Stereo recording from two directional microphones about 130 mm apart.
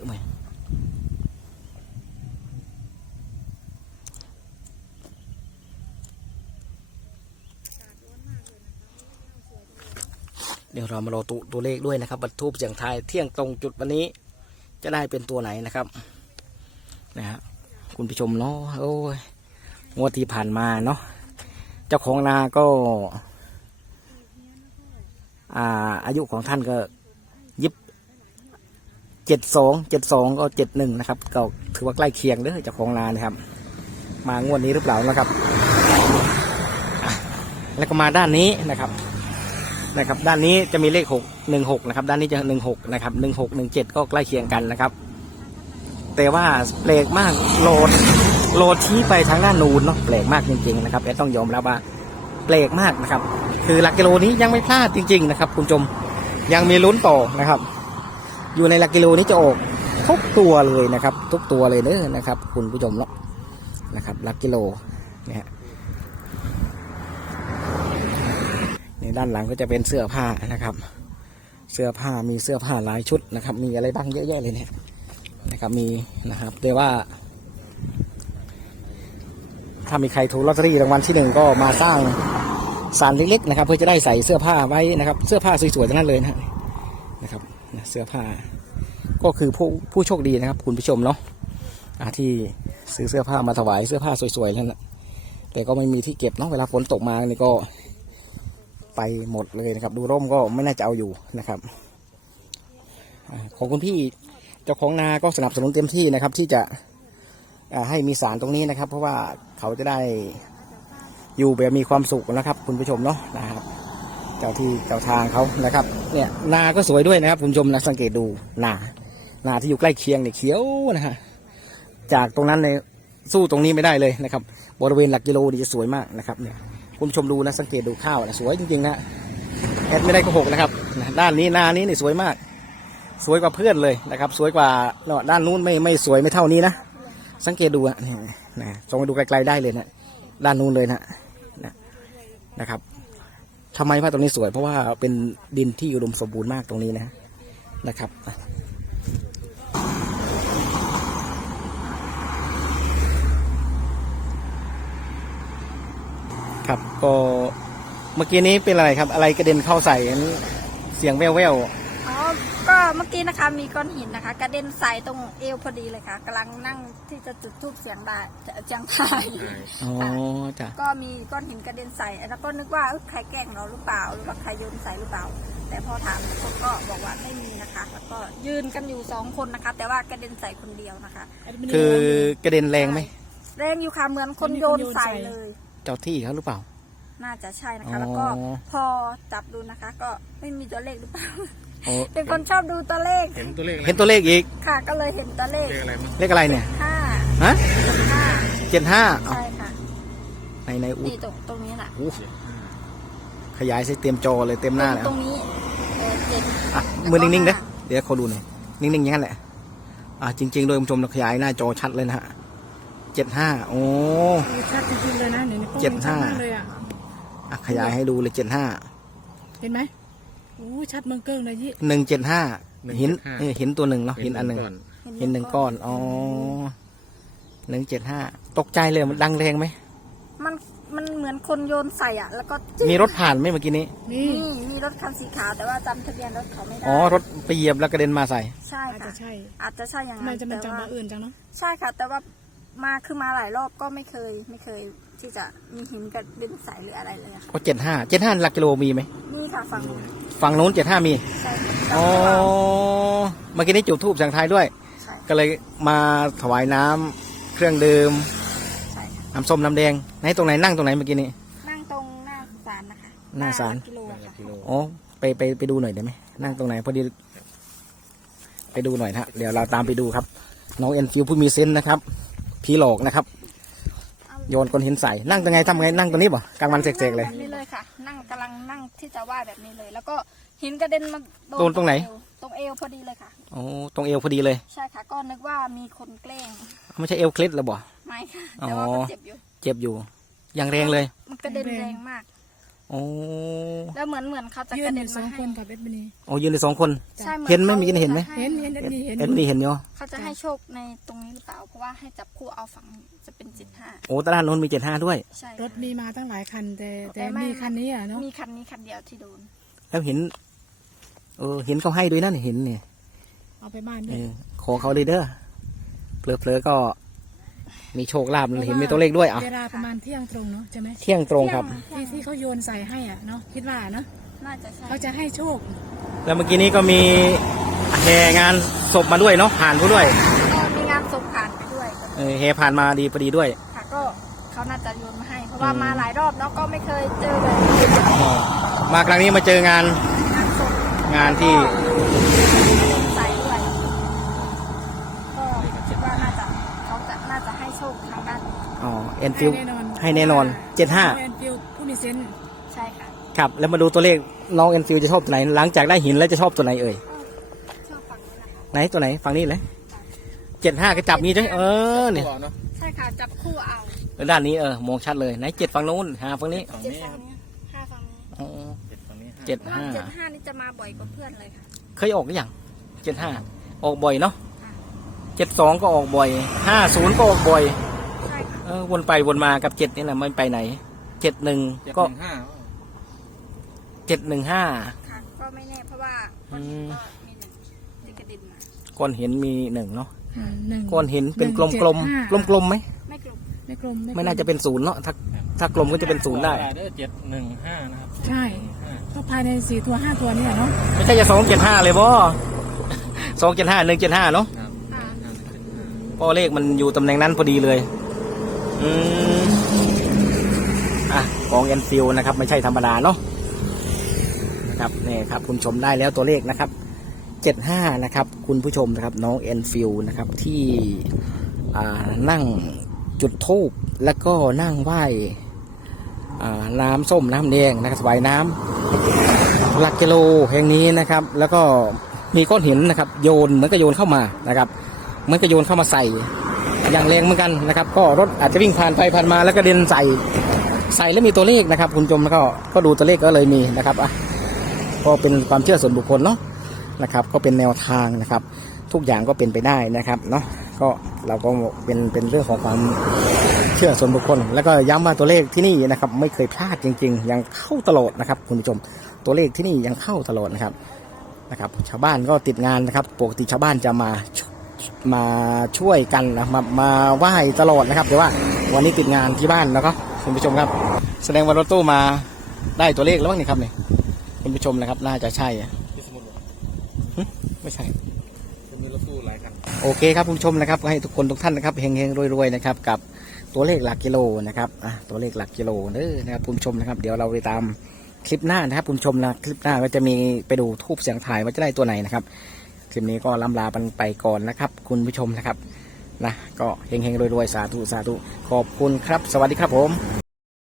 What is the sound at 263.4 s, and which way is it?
Speech, 70° right (ahead or behind).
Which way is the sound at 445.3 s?
40° right (ahead or behind).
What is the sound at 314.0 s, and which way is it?
Speech, 20° right (ahead or behind).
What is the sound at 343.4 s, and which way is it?
Vehicle, 40° left (ahead or behind).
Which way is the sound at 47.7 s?
80° right.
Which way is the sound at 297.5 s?
25° right (ahead or behind).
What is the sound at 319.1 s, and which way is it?
Speech, centre (ahead or behind).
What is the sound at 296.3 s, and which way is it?
A man's voice, 15° right (ahead or behind).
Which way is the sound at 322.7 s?
90° right.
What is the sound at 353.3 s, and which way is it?
A man's voice, 15° right (ahead or behind).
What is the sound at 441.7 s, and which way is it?
Speech, 25° right (ahead or behind).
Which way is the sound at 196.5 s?
15° right (ahead or behind).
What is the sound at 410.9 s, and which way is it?
Vehicle, 90° right.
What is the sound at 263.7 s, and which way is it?
Speech, 50° right (ahead or behind).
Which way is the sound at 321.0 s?
10° right (ahead or behind).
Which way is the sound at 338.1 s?
50° left (ahead or behind).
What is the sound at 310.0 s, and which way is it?
Speech, 20° right (ahead or behind).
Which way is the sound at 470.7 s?
15° right (ahead or behind).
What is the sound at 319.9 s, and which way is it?
A woman's voice, 90° right.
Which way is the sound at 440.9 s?
40° right (ahead or behind).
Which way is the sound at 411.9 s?
20° right (ahead or behind).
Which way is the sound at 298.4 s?
90° right.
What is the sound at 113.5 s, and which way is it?
Vehicle, 35° left (ahead or behind).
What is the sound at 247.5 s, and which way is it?
Speech, 5° right (ahead or behind).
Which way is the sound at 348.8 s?
15° right (ahead or behind).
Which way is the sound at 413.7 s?
50° right (ahead or behind).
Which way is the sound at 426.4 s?
40° right (ahead or behind).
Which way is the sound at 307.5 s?
90° right.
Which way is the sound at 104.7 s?
65° right (ahead or behind).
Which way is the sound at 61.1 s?
40° right (ahead or behind).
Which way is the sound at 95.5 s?
35° right (ahead or behind).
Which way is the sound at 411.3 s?
70° right (ahead or behind).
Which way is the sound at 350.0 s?
20° right (ahead or behind).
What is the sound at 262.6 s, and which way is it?
Vehicle, 75° right (ahead or behind).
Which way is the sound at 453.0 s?
40° right (ahead or behind).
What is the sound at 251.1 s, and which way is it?
Speech, 80° left.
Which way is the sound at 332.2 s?
5° right (ahead or behind).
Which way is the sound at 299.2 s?
20° right (ahead or behind).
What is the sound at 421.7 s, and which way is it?
Speech, 30° right (ahead or behind).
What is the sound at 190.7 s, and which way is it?
Speech, 15° right (ahead or behind).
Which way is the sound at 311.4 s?
20° right (ahead or behind).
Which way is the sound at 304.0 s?
20° right (ahead or behind).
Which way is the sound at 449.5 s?
20° right (ahead or behind).